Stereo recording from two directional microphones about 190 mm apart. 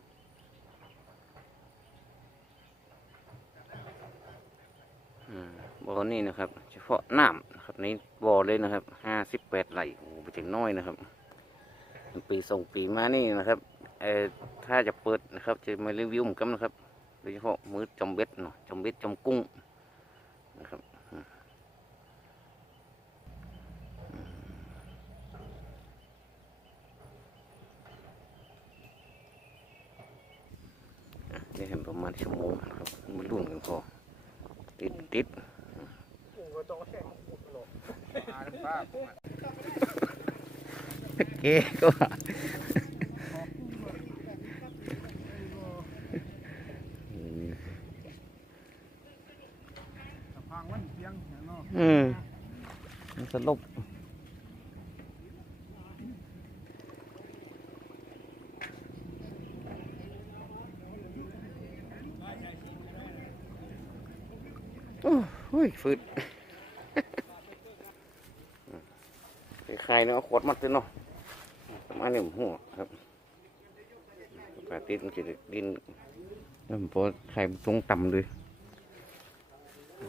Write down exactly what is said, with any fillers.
บ่อนี่นะครับเฉพาะน้ำนะครับนี้บ่อเลยนะครับห้าสิบแปดไร่โอ้ไปถึงน้อยนะครับปีส่งปีมานี่นะครับเอ่อถ้าจะเปิดนะครับจะมารีวิวเหมือนกันนะครับโดยเฉพาะมือจมเบ็ดเนาะจมเบ็ดจมกุ้งนะครับจะเห็นประมาณชั่วโมงนะครับมันรุ่นกันพอติดติดเก๋ก็อืมมันสลบโอ้ยฝืดใครเนาะขวดมัดเลยเนาะประมาณนี้หัวครับปลาติดมันจะดินแล้วพอไข่ตรงต่ำเลย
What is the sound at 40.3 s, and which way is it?
Wild animals, 5° left (ahead or behind).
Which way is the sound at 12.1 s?
25° left (ahead or behind).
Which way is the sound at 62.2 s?
25° left (ahead or behind).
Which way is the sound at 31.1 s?
10° left (ahead or behind).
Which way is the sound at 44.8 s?
Centre (ahead or behind).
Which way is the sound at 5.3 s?
Centre (ahead or behind).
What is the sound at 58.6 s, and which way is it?
Vehicle, 50° left (ahead or behind).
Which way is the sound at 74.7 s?
5° left (ahead or behind).